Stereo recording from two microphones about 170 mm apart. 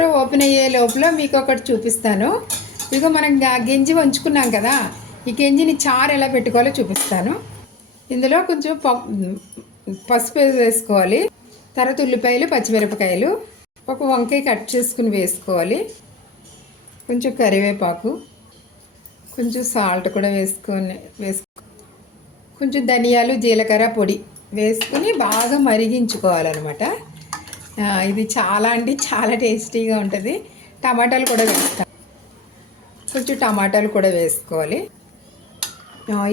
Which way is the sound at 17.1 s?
50° left (ahead or behind).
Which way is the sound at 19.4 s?
35° left (ahead or behind).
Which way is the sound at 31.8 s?
40° left (ahead or behind).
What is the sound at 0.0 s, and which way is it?
A woman's voice, 40° left (ahead or behind).